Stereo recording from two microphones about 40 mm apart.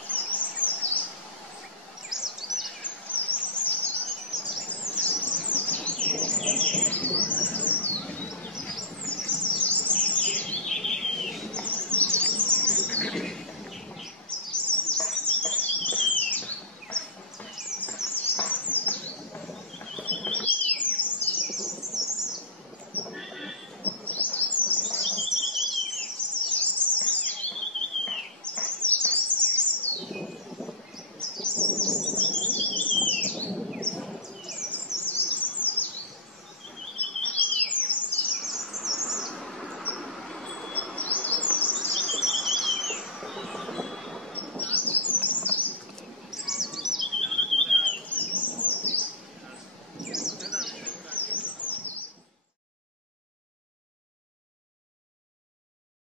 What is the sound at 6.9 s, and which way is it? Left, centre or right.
Bird, left.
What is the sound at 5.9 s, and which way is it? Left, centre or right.
Bird, left.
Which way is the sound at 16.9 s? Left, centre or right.
Left.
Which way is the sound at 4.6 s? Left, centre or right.
Left.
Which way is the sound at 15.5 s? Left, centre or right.
Left.